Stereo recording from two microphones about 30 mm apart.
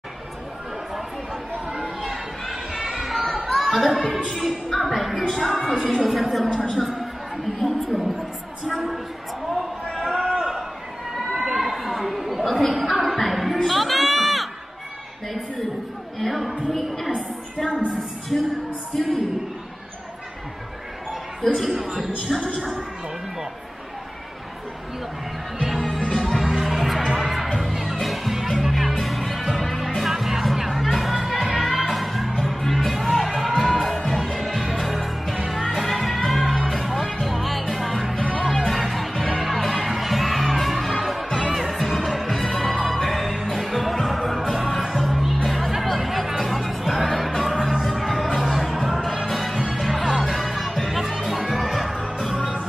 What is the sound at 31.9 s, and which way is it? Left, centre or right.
Music, centre.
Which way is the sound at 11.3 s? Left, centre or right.
Centre.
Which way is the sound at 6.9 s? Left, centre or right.
Centre.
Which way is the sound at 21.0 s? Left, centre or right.
Centre.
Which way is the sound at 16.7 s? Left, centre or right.
Centre.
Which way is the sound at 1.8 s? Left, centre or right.
Centre.